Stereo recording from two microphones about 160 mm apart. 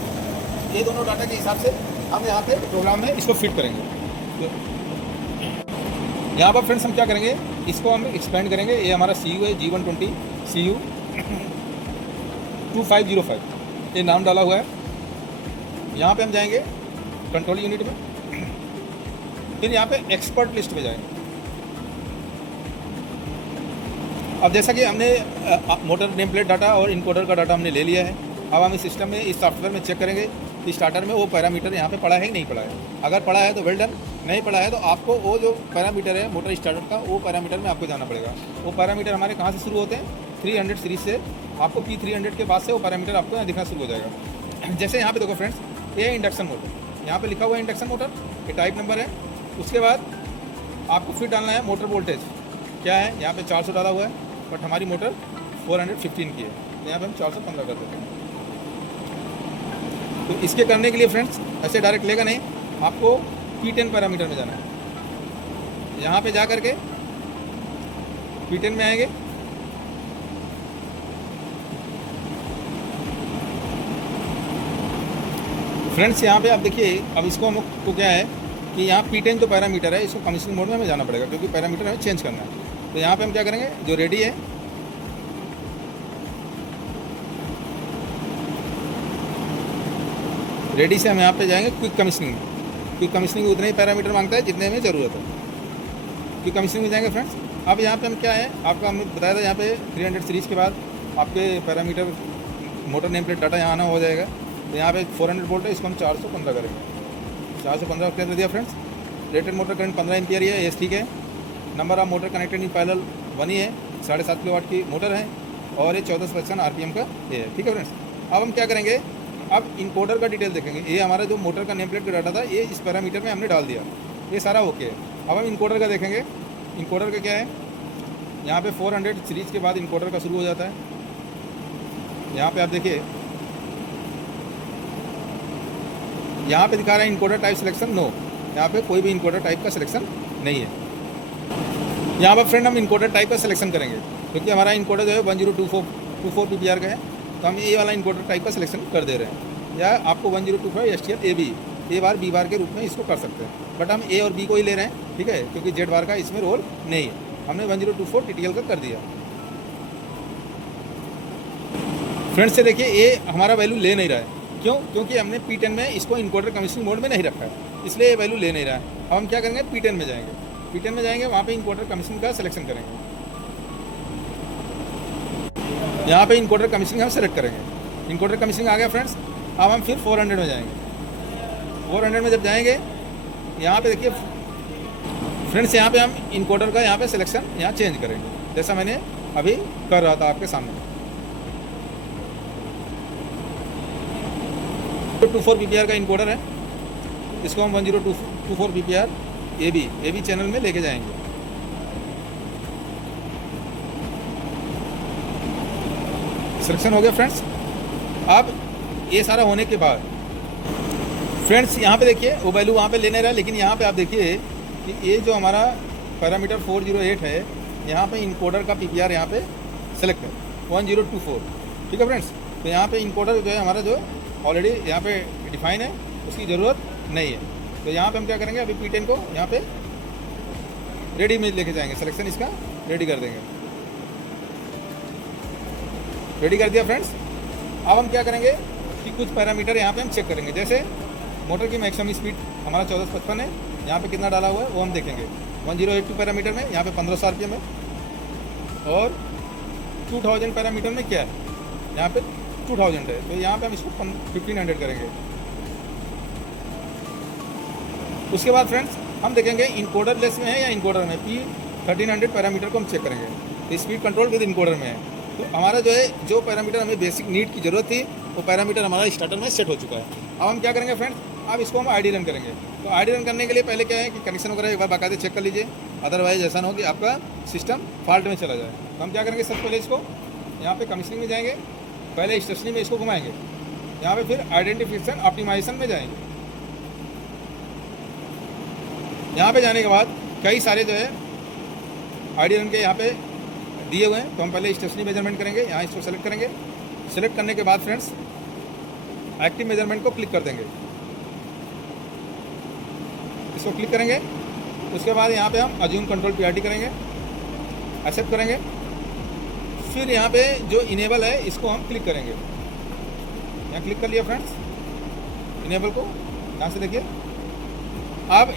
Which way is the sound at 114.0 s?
90° right.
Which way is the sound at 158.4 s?
90° right.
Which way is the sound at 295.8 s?
90° right.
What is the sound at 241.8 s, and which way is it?
Speech, 90° right.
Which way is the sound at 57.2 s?
90° right.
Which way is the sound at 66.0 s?
90° right.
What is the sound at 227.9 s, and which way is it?
Speech, 90° right.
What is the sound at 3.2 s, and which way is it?
Speech, 80° right.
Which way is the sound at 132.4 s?
90° right.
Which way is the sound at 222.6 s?
90° right.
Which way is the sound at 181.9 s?
90° right.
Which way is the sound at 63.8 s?
90° right.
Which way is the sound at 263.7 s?
70° right (ahead or behind).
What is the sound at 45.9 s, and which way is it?
Speech, 90° right.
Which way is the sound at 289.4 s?
90° right.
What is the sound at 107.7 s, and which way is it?
Speech, 90° right.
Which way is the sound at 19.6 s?
90° right.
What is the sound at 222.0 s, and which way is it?
Speech, 75° right (ahead or behind).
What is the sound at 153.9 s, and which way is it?
Speech, 90° right.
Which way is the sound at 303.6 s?
90° right.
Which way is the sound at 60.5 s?
90° right.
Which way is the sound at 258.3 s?
90° right.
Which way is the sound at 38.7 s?
90° right.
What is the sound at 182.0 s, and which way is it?
Speech, 90° right.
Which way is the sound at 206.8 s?
90° right.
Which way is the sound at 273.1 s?
90° right.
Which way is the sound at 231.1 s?
90° right.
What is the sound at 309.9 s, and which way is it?
Speech, 90° right.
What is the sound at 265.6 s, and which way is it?
Speech, 90° right.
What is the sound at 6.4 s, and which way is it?
Speech, 90° right.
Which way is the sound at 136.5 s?
90° right.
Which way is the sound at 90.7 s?
90° right.